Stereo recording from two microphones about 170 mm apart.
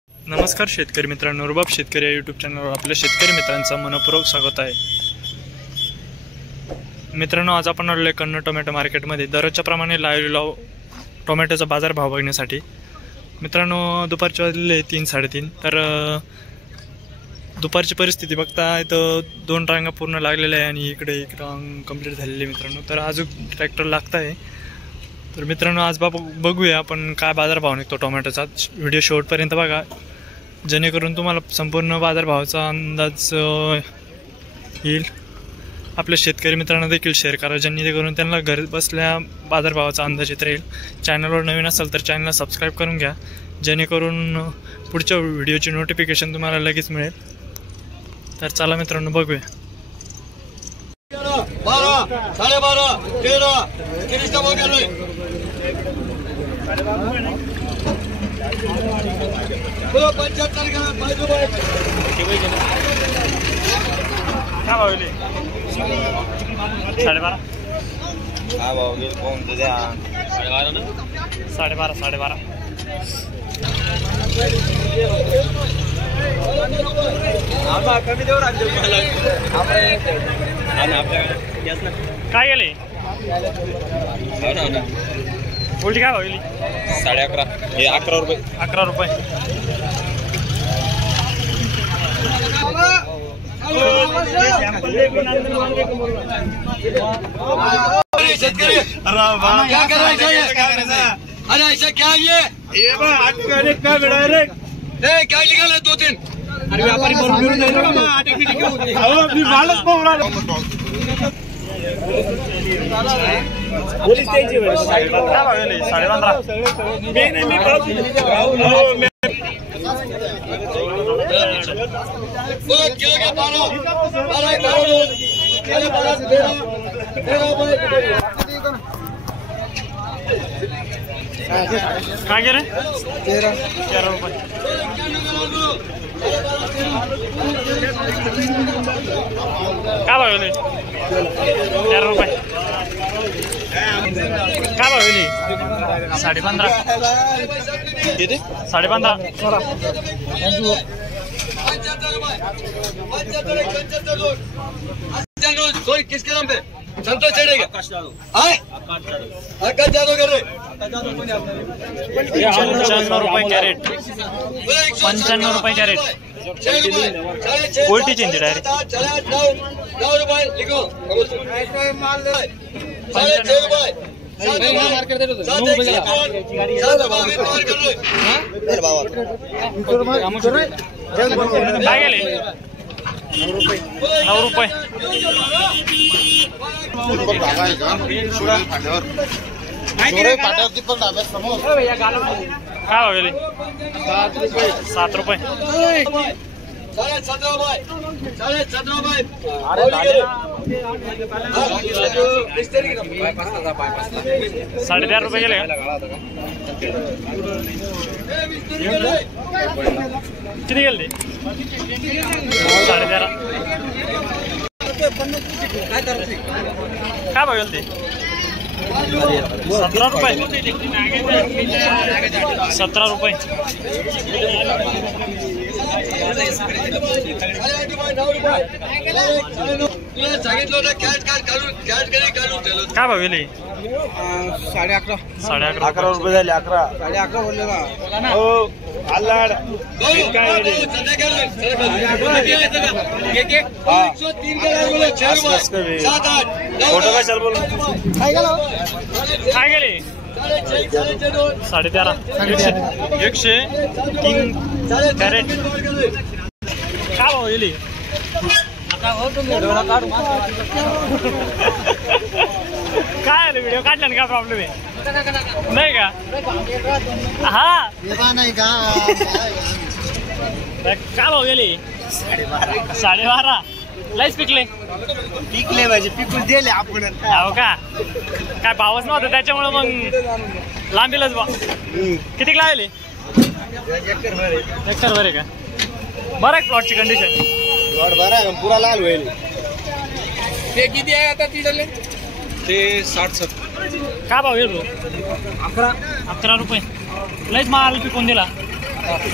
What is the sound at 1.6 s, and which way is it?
Speech, centre (ahead or behind).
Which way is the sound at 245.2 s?
25° right (ahead or behind).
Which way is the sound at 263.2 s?
20° left (ahead or behind).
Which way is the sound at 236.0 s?
35° right (ahead or behind).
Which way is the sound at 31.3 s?
15° right (ahead or behind).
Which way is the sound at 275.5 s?
10° left (ahead or behind).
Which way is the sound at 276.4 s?
15° left (ahead or behind).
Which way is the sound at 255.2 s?
10° left (ahead or behind).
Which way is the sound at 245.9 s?
50° right (ahead or behind).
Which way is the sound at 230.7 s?
10° right (ahead or behind).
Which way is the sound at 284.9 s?
25° right (ahead or behind).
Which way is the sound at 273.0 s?
Centre (ahead or behind).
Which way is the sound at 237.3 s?
20° left (ahead or behind).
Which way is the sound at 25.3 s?
5° right (ahead or behind).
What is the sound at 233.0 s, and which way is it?
A man's voice, 10° right (ahead or behind).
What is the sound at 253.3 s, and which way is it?
Speech, 5° right (ahead or behind).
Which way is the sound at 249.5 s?
10° left (ahead or behind).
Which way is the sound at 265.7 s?
5° right (ahead or behind).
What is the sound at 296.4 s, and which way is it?
Speech, 5° left (ahead or behind).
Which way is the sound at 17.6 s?
5° right (ahead or behind).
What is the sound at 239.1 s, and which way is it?
A man's voice, 45° right (ahead or behind).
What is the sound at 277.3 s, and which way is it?
Speech, centre (ahead or behind).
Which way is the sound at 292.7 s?
75° right (ahead or behind).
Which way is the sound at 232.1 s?
25° right (ahead or behind).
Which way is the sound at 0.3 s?
15° right (ahead or behind).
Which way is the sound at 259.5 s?
10° right (ahead or behind).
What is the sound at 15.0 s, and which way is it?
Speech, 10° right (ahead or behind).